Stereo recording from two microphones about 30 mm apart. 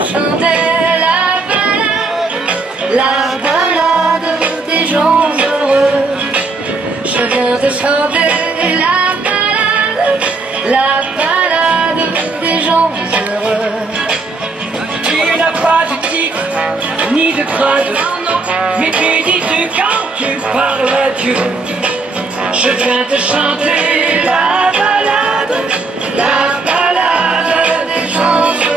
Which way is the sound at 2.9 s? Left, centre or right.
Right.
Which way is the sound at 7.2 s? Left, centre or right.
Right.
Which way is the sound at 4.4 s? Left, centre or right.
Right.